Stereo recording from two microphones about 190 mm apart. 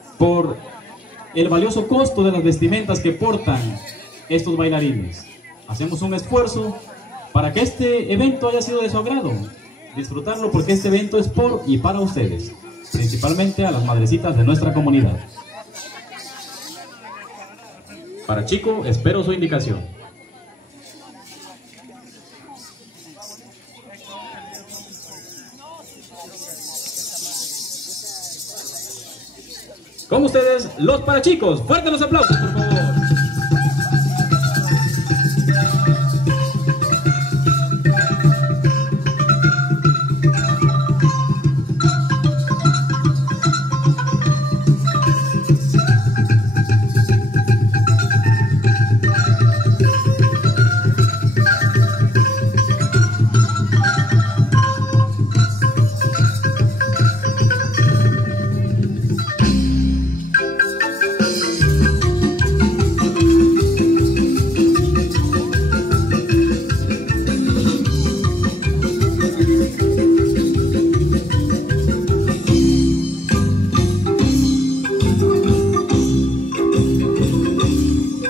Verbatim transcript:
por el valioso costo de las vestimentas que portan estos bailarines. Hacemos un esfuerzo para que este evento haya sido de su agrado, disfrutarlo, porque este evento es por y para ustedes, principalmente a las madrecitas de nuestra comunidad. Para Chico, espero su indicación. Con ustedes, los Parachicos. Fuertes los aplausos, por favor.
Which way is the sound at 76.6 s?
45° left (ahead or behind).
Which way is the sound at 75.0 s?
40° left (ahead or behind).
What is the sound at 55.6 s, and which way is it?
Music, 45° left (ahead or behind).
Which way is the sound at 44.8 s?
45° left (ahead or behind).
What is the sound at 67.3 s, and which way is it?
Music, 40° left (ahead or behind).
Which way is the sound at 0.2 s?
35° left (ahead or behind).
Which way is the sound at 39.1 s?
45° left (ahead or behind).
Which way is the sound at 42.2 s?
20° left (ahead or behind).